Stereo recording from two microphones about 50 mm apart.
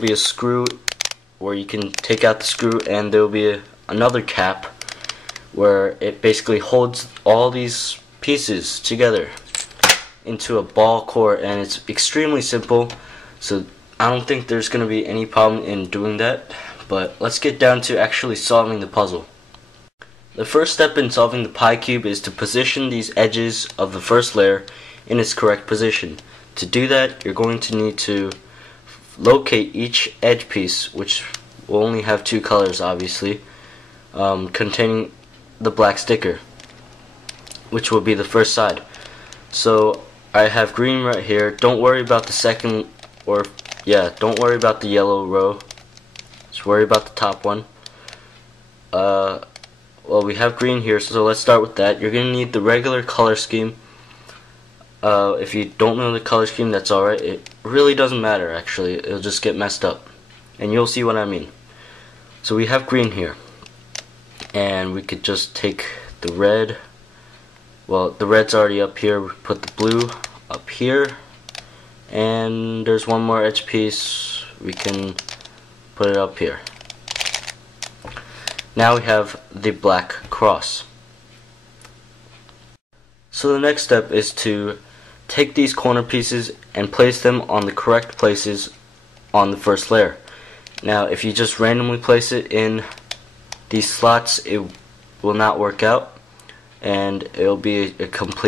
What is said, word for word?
be a screw where you can take out the screw, and there will be a, another cap where it basically holds all these pieces together into a ball core, and it's extremely simple, so I don't think there's going to be any problem in doing that. But let's get down to actually solving the puzzle. The first step in solving the Pi Cube is to position these edges of the first layer in its correct position. To do that, you're going to need to locate each edge piece, which will only have two colors obviously, um, containing the black sticker, which will be the first side. So I have green right here. Don't worry about the second, or yeah, don't worry about the yellow row. Just worry about the top one. Uh, well, we have green here, so let's start with that. You're gonna need the regular color scheme. Uh, if you don't know the color scheme, that's alright. It really doesn't matter, actually. It'll just get messed up, and you'll see what I mean. So we have green here, and we could just take the red. Well, the red's already up here. We put the blue up here, and there's one more edge piece. We can put it up here. Now we have the black cross. So the next step is to take these corner pieces and place them on the correct places on the first layer. Now if you just randomly place it in these slots, it will not work out, and it'll be a, a complete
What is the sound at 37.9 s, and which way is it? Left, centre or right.
Speech, centre.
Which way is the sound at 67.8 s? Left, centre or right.
Centre.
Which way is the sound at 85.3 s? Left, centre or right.
Left.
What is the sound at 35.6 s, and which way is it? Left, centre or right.
Speech, centre.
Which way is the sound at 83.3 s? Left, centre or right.
Centre.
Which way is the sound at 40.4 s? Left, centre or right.
Centre.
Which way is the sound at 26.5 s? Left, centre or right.
Centre.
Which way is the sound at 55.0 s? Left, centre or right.
Centre.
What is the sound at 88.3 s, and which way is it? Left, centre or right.
Speech, centre.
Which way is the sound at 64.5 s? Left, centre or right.
Left.